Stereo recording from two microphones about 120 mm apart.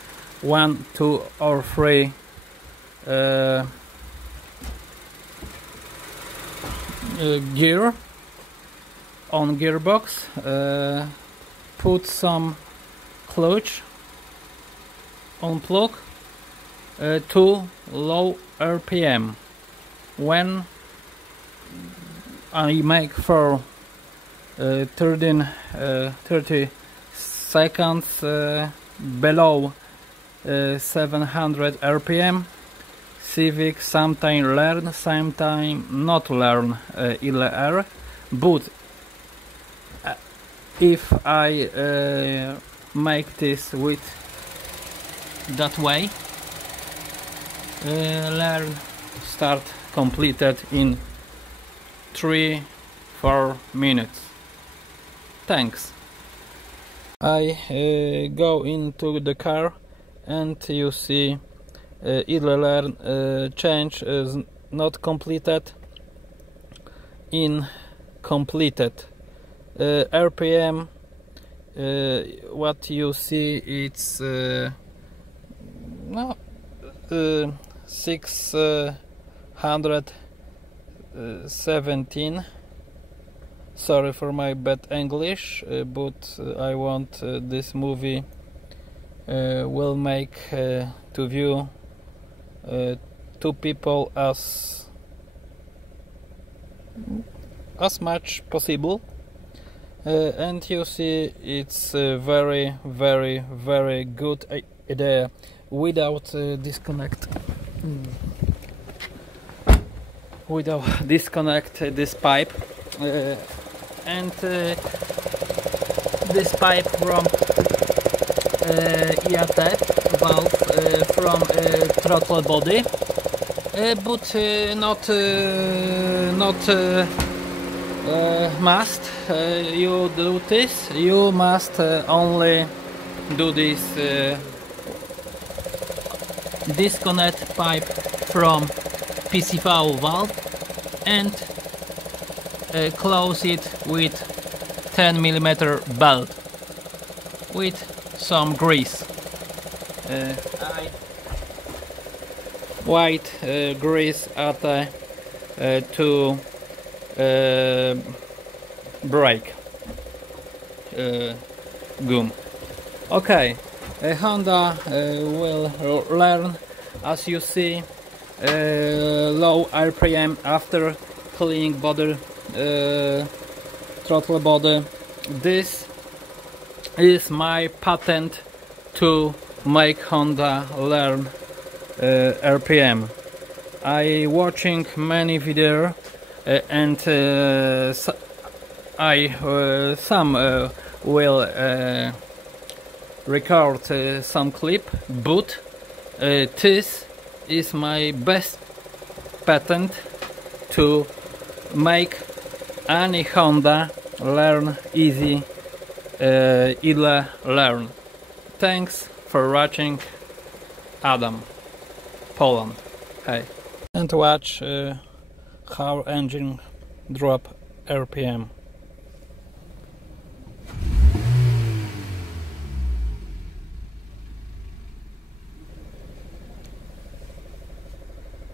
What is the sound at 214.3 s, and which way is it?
Speech, 15° right (ahead or behind).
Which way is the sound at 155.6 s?
10° right (ahead or behind).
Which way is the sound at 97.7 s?
Centre (ahead or behind).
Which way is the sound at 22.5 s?
10° right (ahead or behind).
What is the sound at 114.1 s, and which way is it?
Speech, 5° left (ahead or behind).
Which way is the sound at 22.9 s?
25° right (ahead or behind).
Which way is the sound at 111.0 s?
15° left (ahead or behind).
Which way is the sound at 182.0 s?
15° right (ahead or behind).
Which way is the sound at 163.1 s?
15° right (ahead or behind).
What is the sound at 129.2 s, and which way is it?
Speech, centre (ahead or behind).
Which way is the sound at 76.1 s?
5° right (ahead or behind).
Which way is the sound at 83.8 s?
10° right (ahead or behind).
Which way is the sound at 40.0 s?
20° right (ahead or behind).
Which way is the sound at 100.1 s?
10° right (ahead or behind).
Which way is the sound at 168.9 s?
35° right (ahead or behind).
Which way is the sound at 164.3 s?
40° right (ahead or behind).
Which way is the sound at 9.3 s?
20° right (ahead or behind).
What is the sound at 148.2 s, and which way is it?
Speech, centre (ahead or behind).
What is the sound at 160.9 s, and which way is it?
Speech, 5° right (ahead or behind).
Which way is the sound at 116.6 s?
15° left (ahead or behind).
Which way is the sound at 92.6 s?
5° right (ahead or behind).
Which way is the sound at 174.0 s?
45° right (ahead or behind).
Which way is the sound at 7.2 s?
45° right (ahead or behind).